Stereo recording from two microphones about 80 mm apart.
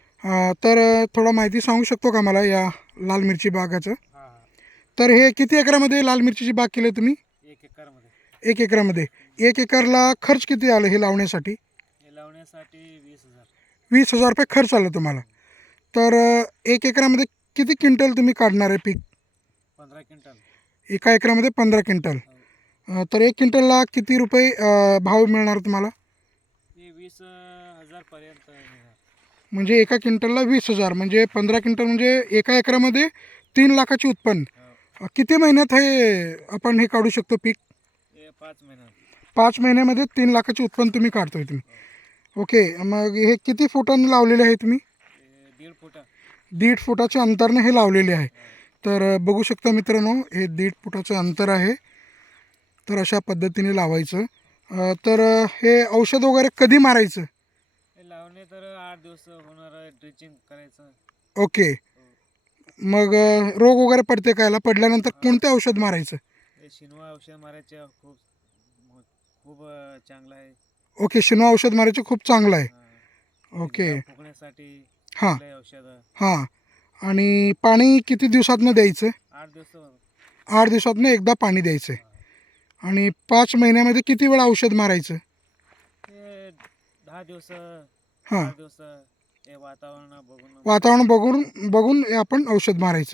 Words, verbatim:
तर थोडा माहिती सांगू शकतो का मला या लाल मिरची बागाचं? तर हे किती एकरामध्ये लाल मिरचीची बाग केली तुम्ही? एक एकरमध्ये. एक एकरामध्ये. एक एकरला खर्च किती आला हे लावण्यासाठी? हे लावण्यासाठी वीस हजार वीस हजार रुपये खर्च आला तुम्हाला. तर एक एकरामध्ये किती क्विंटल तुम्ही काढणार आहे पीक? पंधरा क्विंटल. एका एकरामध्ये पंधरा क्विंटल. तर एक क्विंटलला किती रुपये भाव मिळणार तुम्हाला? वीस हजार पर्यंत. म्हणजे एका क्विंटलला वीस हजार म्हणजे पंधरा क्विंटल म्हणजे एका एकरामध्ये तीन लाखाची उत्पन्न. किती महिन्यात हे आपण हे काढू शकतो पीक? पाच महिन्यात. पाच महिन्यामध्ये तीन लाखाची उत्पन्न तुम्ही काढतोय तुम्ही. ओके. मग हे किती फुटांनी लावलेले आहे तुम्ही? दीड फुटा. दीड फुटाच्या अंतराने हे लावलेले आहे. तर बघू शकता मित्रांनो, हे दीड फुटाचं अंतर आहे. तर अशा पद्धतीने लावायचं. तर हे औषध वगैरे कधी मारायचं? लावणे तर आठ दिवस होणार, ड्रिचिंग करायचं. ओके. मग रोग वगैरे पडते का? याला पडल्यानंतर कोणते औषध मारायचं? शिनवा औषध मारायचे. खूप खूप चांगलं आहे. ओके. शिनवा औषध मारायचे खूप चांगलं आहे. ओके. फुकण्यासाठी हां औषध. हां. आणि पाणी किती दिवसातनं द्यायचं? आठ दिवस आठ दिवसातनं एकदा पाणी द्यायचं. आणि पाच महिन्यामध्ये किती वेळा औषध मारायचं? दहा दिवस. हां. वातावरण बघून वातावरण बघून बघून आपण औषध मारायचं.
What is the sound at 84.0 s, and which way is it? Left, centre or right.
Speech, left.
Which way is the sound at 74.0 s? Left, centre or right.
Centre.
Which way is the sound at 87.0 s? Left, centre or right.
Centre.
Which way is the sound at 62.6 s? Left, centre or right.
Left.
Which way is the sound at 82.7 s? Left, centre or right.
Left.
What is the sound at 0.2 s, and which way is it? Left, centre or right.
Speech, left.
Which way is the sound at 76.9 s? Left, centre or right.
Left.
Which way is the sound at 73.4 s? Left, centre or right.
Left.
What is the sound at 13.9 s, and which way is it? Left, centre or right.
Speech, left.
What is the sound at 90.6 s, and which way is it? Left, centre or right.
Speech, left.